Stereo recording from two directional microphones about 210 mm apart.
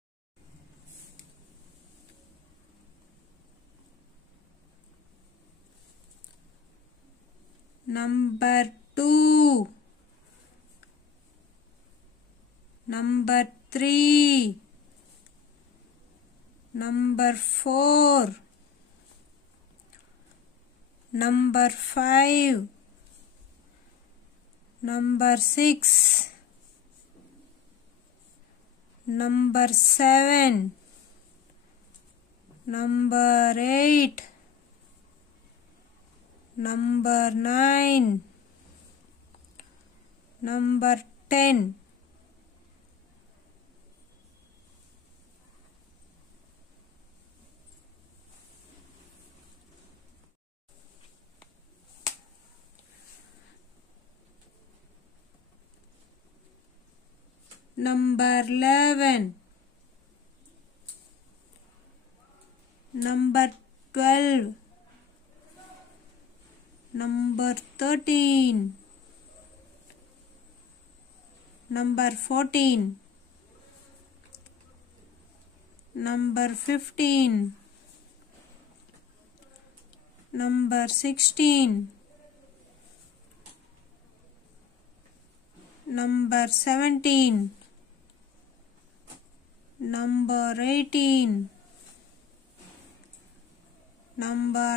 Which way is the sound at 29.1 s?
45° left (ahead or behind).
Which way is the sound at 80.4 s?
50° left (ahead or behind).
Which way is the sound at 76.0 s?
50° left (ahead or behind).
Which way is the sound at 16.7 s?
50° left (ahead or behind).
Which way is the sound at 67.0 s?
50° left (ahead or behind).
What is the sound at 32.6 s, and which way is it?
Speech, 40° left (ahead or behind).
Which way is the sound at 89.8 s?
50° left (ahead or behind).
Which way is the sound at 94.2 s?
50° left (ahead or behind).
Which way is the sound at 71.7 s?
50° left (ahead or behind).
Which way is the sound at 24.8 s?
45° left (ahead or behind).